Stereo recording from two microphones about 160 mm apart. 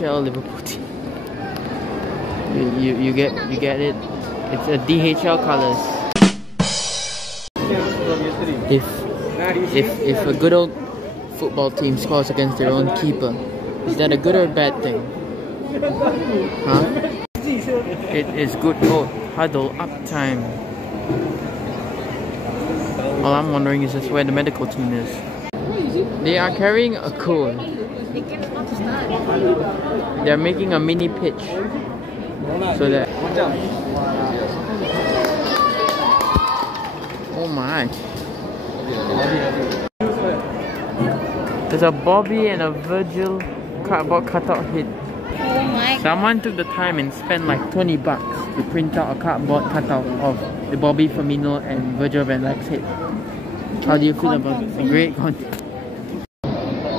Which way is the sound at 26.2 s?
5° right (ahead or behind).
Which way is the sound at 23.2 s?
Centre (ahead or behind).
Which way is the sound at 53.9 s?
25° left (ahead or behind).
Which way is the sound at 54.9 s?
55° left (ahead or behind).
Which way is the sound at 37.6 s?
20° right (ahead or behind).